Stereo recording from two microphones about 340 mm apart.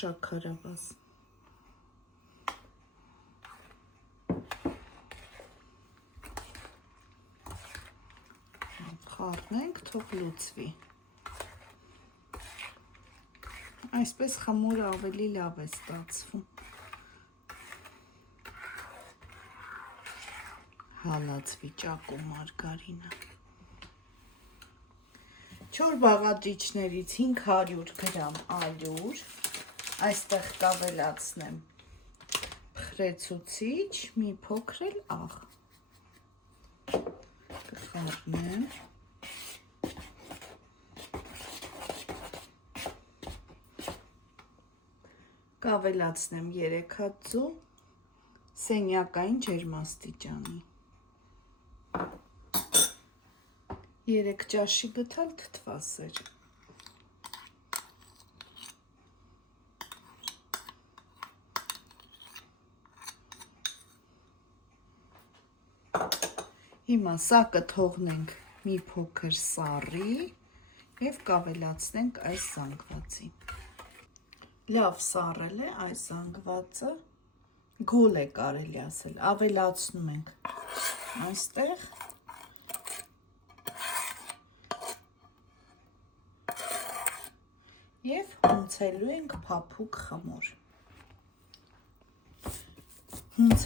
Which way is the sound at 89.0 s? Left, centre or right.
Centre.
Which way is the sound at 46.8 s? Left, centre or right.
Left.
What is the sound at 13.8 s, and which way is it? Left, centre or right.
Speech, left.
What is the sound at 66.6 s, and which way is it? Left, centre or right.
Speech, left.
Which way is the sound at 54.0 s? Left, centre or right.
Left.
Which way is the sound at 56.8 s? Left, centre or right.
Centre.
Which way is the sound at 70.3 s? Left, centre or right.
Left.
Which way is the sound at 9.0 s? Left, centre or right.
Left.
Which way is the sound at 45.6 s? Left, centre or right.
Left.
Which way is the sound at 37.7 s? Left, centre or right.
Left.